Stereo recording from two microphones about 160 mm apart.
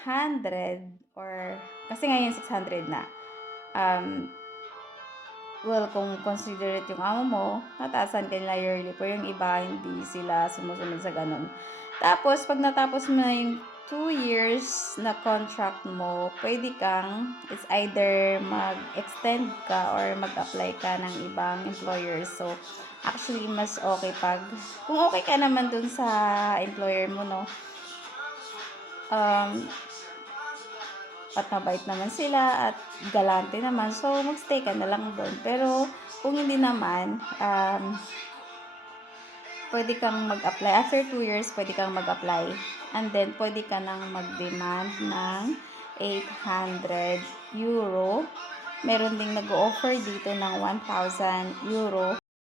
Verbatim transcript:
hundred or kasi ngayon six hundred na. Um, well, kung considerate yung amo mo, nataasan ka nila yearly. Pero yung iba, hindi sila sumusunod sa ganun. Tapos, pag natapos mo na yung two years na contract mo, pwede kang, it's either mag-extend ka or mag-apply ka ng ibang employer. So, actually, mas okay pag, kung okay ka naman dun sa employer mo, no, um, at mabait naman sila at galante naman, so magstay ka na lang doon. Pero kung hindi naman, um, pwede kang mag-apply. After two years, pwede kang mag-apply. And then, pwede ka nang mag-demand ng eight hundred euro. Meron ding nag-offer dito ng one thousand euro.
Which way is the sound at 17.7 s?
15° left (ahead or behind).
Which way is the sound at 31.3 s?
15° left (ahead or behind).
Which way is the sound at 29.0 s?
15° left (ahead or behind).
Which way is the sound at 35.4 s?
15° left (ahead or behind).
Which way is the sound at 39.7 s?
15° left (ahead or behind).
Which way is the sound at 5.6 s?
15° left (ahead or behind).